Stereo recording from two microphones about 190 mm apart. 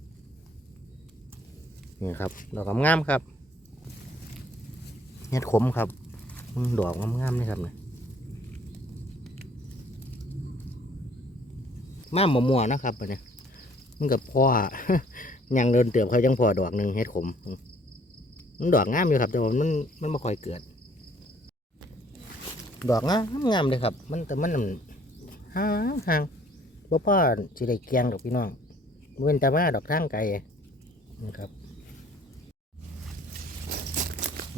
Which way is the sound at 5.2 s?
15° left (ahead or behind).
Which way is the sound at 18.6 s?
45° left (ahead or behind).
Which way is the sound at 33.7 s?
40° right (ahead or behind).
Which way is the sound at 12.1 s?
30° left (ahead or behind).